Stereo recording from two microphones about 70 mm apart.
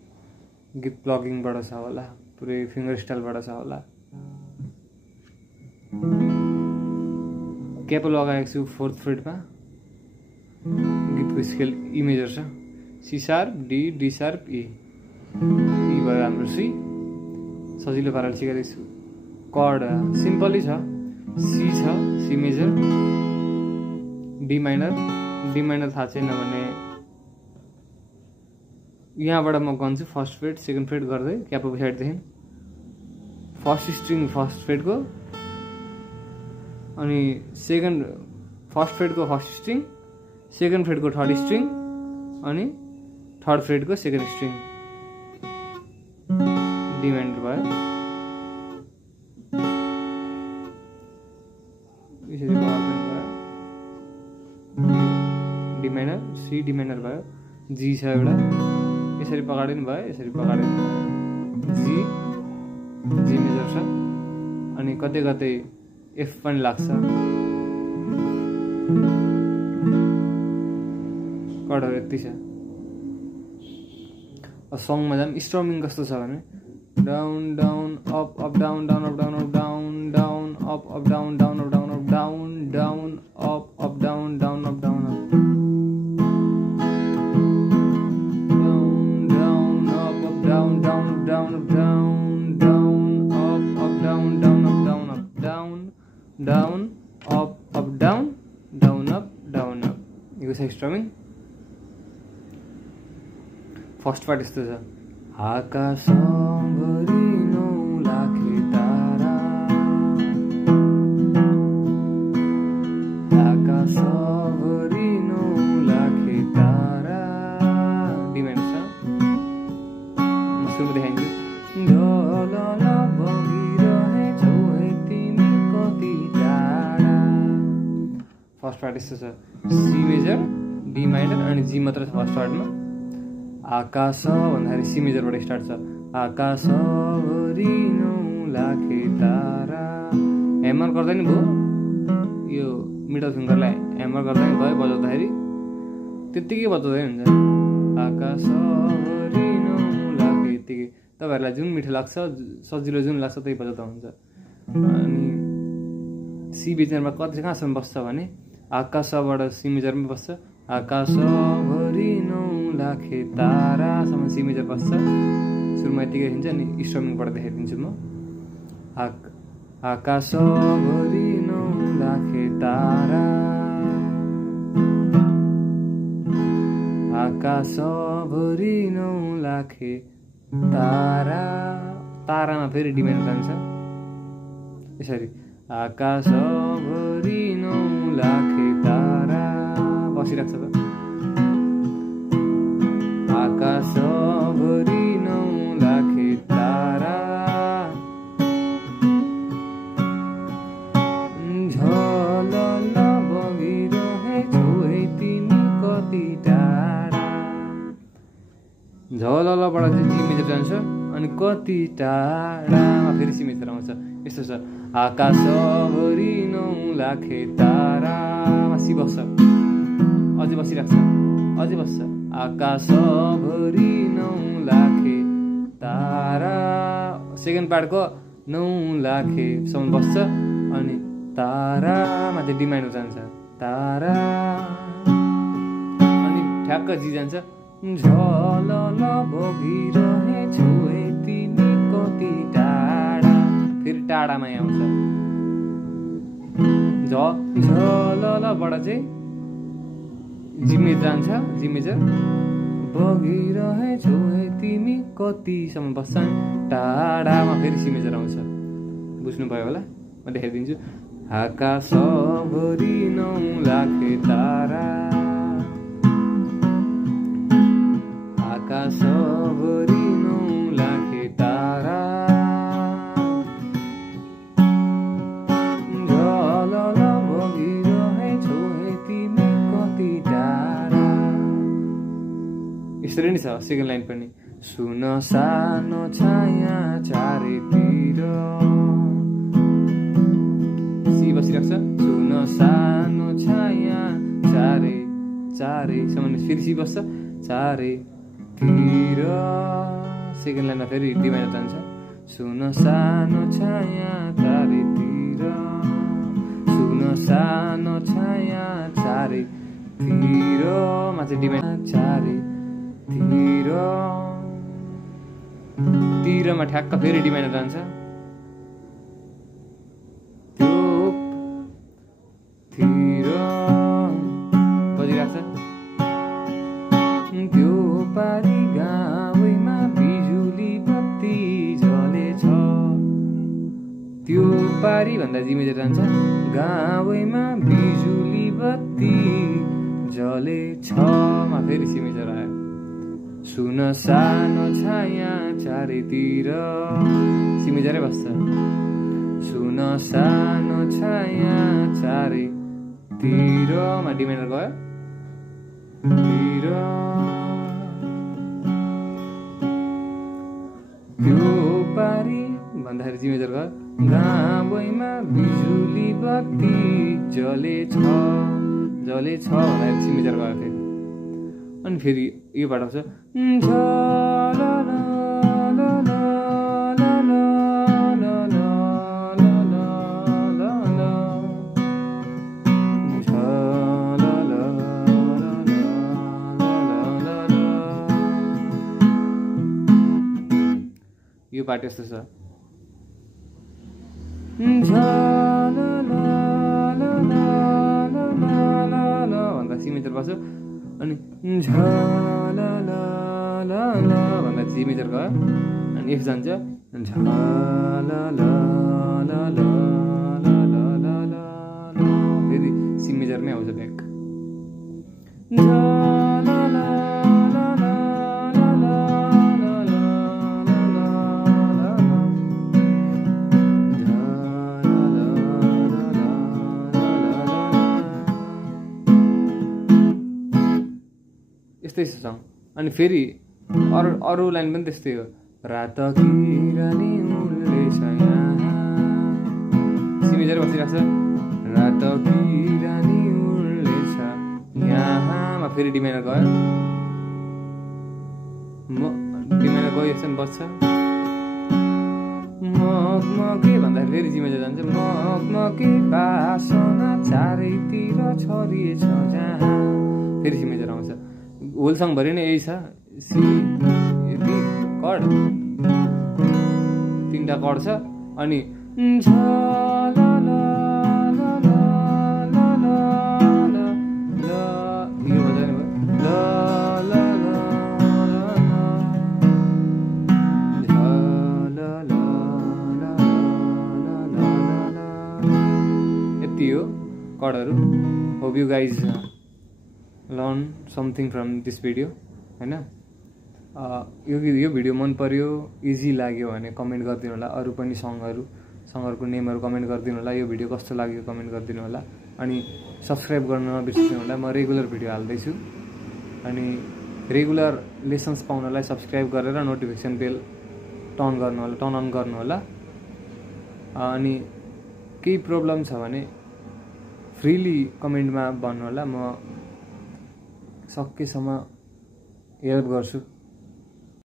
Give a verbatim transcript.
Gift ब्लगिङबाट छ होला, पुरै फिङ्गर स्टाइलबाट छ होला। क्याप लगाएको छु फोर्थ फ्रेटमा। गीतको स्केल ई मेजर छ, C sharp D D sharp ई, ई भयो हाम्रो सी। सजिलो पाराले सिकाइदिएको छु। कर्ड सिम्पलै छ, सी छ, C major, D minor, D minor थाहा छैन भने यहाँबाट म गन्छु फर्स्ट फ्रेट सेकेन्ड फ्रेट गर्दै क्यापको पछाडिदेखि फर्स्ट स्ट्रिङ फर्स्ट फ्रेटको, अनि second first फ्रेटको first string, second फ्रेटको third string, अनि third फ्रेटको second string, D minor भयो। यसरी भयो, D minor, C D minor भयो, जी छ एउटा, यसरी पगाडे नि भयो, यसरी पगाडे नि भयो, जी जी मेजर छ, अनि कतै कतै एफ पनि लाग्छ। कर्डहरू यति छ। सङमा जाम स्ट्रमिङ कस्तो छ भने down down up up down down up down up down down up up down down up down up down down up up down down up down up down down down down down up up down down up down up down down up up down down up down up यो छ storming. First part यस्तो छ, आकाशभरि नौ लाखे तारा, आकाशभरि नौ लाखे तारा, D minor छ। सुरु देखाइदिन्छु, ढलल बगिरहेछौ है तिमी कति टाढा। फर्स्ट पार्ट यस्तो छ, सी मेजर डी माइनर अनि जी मात्र छ फर्स्ट पार्टमा। आकाश भन्दाखेरि सी मेजरबाट स्टार्ट छ, आकाशभरि नौ लाखे तारा, ह्यामर गर्दा नि भयो, यो मिडल फिङ्गरलाई ह्यामर गर्दा नि भयो बजाउँदाखेरि, त्यत्तिकै बजाउँदै हुन्छ। आकाशभरि नौ लाखे, यत्तिकै तपाईँहरूलाई जुन मिठो लाग्छ सजिलो जुन लाग्छ त्यही बजाउँदा हुन्छ। अनि सी मेजरमा कति कहाँसम्म बस्छ भने आकाशबाट सी मेजरमै बस्छ, आकाशभरि नौ लाखे तारासम्म सी मेजर बस्छ। सुरुमा यतिकै हिँड्छ, अनि स्ट्रमिङबाट देखाइदिन्छु म। आकाशभरि नौ लाखे तारा, आकाशभरि नौ लाखे तारा, तारामा फेरि डी माइनर जान्छ यसरी, आकाशभरि नौ लाखे तारा बसिरहेको छ त, आकाशभरि नौ लाखे तारा, झलल बगिरहेछौ है तिमी कति टाढा। झललबाट चाहिँ जी मेजर जान्छ, अनि कति टाढामा फेरि सी मेजर आउँछ। यस्तो छ, आकाशभरि नौ लाखे तारामा सी बस्छ, अझै बसिरहेको छ, अझै बस्छ, आकाशभरि नौ लाखे तारा। सेकेन्ड पार्टको नौ लाखेसम्म बस्छ, अनि तारामा चाहिँ डी माइनर जान्छ, तारा, अनि ठ्याक्क जी जान्छ, झलल बगिरहेछौ है तिमी कति टाढा, फेरि टाढामा आउँछ। झ झललबाट चाहिँ जी मेजर जान्छ, जी मेजर, बगिरहेछौ है तिमी कतिसम्म बस्छ, टाढामा फेरि सी मेजर आउँछ। बुझ्नुभयो होला, म देखाइदिन्छु। आकाशभरि नौ लाखे तारा, आकाशभरि नौ लाखे तारा, जल बगिरहेछौ हे तिमी कति टाढा। यसरी नै छ सेकेन्ड लाइन पनि। सुन सानो छाया चारैतिर, सी बसिरहेको छ। सुन सानो छाया चारै चारै सम्म फेरि सी बस्छ चारैतिर। सेकेन्ड लाइनमा फेरि डी माइनर जान्छ। सुन सानो छाया चारैतिर, सुन सानो छाया चारैतिर मा चाहिँ डी माइनर चारैतिर। तिरमा ठ्याक्क फेरि डी माइनर जान्छ। त्यो तिर बजिरहेको छ। त्यो पारी गाउँमा बिजुली बत्ती जलेछ। त्यो पारी भन्दा जी मेजर जान्छ। गाउँमा बिजुली बत्ती जलेछ मा फेरि सी मेजर आयो। सुन सानो छाया चारैतिर, सी मेजरै बस्छ। सुन सानो छाया चारैतिर मा डी माइनर गयो। तिर त्यो पारी भन्दाखेरि जी मेजर गयो। गाउँमा बिजुली बत्ती जलेछ, जलेछ भन्दाखेरि सी मेजर गयो फेरि। अनि फेरि यो पार्ट आउँछ। यो पार्ट यस्तो छ। भन्दा सी मेजर बस्यो। अनि झला ला ला ला भन्दा जी मेजर गयो। अनि एफ जान्छ। झला ला ला ला ला ला ला ला फेरि सी मेजरमै आउँछ ब्याक। झला ला ला ला ला ला ला ला यस्तै छ सङ। अनि फेरि अरू अरू लाइन पनि त्यस्तै हो। रात किरानी उड्दैछ यहाँ, सी मेजर बसिरहेको छ। रात किरानी उड्दैछ यहाँमा फेरि डी माइनर गयो। म डी माइनर गयो एकछिन बस्छ। मगमगे भन्दाखेरि फेरि जी मेजर जान्छ। मगमगे बासना चारैतिर छरिएछ जहाँ, फेरि सी मेजर आउँछ। होल सङ भरि नै यही छ। सी कड तिनवटा कड छ। अनि यो बजाउने भयो। यति हो कडहरू। Hope you guys learn something from this video हैन। यो यो भिडियो मन पर्यो, इजी लाग्यो भने कमेन्ट गरिदिनु होला। अरू पनि सङहरू सङहरूको नेमहरू कमेन्ट गरिदिनु होला। यो भिडियो कस्तो लाग्यो कमेन्ट गरिदिनु होला। अनि सब्सक्राइब गर्न नबिर्सिनु होला। म रेगुलर भिडियो हाल्दैछु। अनि रेगुलर लेसन्स पाउनलाई सब्सक्राइब गरेर नोटिफिकेसन बेल टर्न गर्नु होला टर्न अन गर्नु होला। अनि केही प्रब्लम छ भने फ्रीली कमेन्टमा भन्नु होला। म सकेसम्म हेल्प गर्छु।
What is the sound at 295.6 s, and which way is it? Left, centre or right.
Speech, right.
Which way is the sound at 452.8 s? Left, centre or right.
Right.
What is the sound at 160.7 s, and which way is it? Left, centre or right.
Music, right.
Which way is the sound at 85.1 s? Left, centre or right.
Right.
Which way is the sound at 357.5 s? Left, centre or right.
Right.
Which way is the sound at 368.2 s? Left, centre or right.
Right.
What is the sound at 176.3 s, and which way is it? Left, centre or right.
Music, right.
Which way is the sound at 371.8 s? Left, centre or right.
Right.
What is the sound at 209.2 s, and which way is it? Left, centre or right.
Music, right.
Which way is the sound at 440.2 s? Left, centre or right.
Right.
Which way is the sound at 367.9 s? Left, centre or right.
Right.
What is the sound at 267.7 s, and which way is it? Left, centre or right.
Music, right.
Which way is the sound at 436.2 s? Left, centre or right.
Right.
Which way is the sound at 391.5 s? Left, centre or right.
Right.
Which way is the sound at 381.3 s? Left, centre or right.
Right.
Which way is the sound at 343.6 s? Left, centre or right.
Right.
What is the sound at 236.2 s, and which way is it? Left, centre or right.
Music, right.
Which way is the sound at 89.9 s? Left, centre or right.
Right.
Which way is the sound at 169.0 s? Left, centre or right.
Right.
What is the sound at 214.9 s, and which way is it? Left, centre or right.
Music, right.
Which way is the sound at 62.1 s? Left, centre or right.
Right.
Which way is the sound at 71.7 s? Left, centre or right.
Right.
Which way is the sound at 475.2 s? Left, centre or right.
Right.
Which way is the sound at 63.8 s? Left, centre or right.
Right.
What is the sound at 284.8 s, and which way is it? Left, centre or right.
Music, right.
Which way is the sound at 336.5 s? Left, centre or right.
Right.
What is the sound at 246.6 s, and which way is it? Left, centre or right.
Music, right.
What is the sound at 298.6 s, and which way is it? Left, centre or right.
Music, right.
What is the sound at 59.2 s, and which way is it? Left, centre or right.
Speech, right.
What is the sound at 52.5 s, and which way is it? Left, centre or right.
Music, right.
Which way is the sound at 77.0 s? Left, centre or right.
Right.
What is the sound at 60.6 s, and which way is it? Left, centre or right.
Music, right.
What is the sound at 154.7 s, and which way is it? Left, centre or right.
Music, right.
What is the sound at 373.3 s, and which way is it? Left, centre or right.
Music, right.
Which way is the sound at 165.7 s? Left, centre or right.
Right.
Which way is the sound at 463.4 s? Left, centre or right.
Right.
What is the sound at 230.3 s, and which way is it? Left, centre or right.
Music, right.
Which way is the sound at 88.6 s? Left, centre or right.
Right.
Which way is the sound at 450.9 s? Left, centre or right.
Right.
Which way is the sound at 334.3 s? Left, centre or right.
Right.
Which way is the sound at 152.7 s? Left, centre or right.
Right.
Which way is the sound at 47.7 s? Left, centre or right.
Right.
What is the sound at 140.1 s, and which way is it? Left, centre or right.
Music, right.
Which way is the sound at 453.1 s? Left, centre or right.
Right.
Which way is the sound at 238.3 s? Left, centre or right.
Right.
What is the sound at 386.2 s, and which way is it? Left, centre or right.
Music, right.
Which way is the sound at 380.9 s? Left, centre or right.
Right.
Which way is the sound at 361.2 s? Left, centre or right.
Right.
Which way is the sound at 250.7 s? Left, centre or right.
Right.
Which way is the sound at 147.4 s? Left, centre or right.
Right.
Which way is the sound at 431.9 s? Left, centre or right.
Right.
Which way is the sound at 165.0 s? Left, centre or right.
Right.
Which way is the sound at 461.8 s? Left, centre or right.
Right.